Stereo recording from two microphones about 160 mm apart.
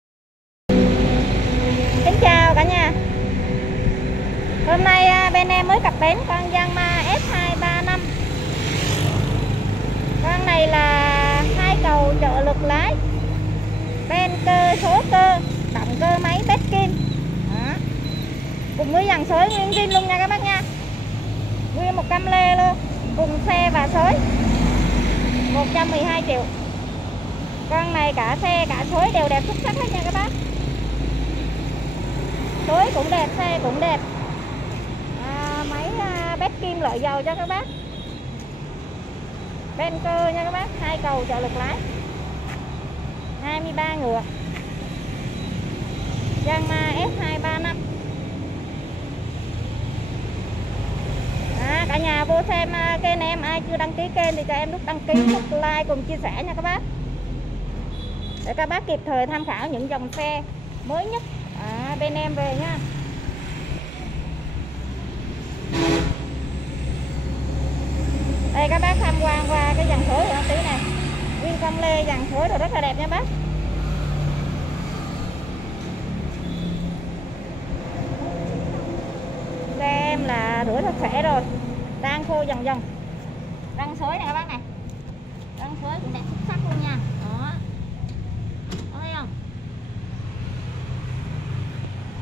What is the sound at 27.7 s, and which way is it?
Speech, centre (ahead or behind).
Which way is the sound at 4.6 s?
5° right (ahead or behind).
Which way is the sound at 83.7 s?
10° right (ahead or behind).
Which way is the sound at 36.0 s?
10° left (ahead or behind).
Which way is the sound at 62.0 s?
5° left (ahead or behind).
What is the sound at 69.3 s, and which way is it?
Vehicle, centre (ahead or behind).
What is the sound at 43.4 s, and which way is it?
Speech, centre (ahead or behind).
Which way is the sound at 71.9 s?
5° left (ahead or behind).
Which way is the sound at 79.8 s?
5° left (ahead or behind).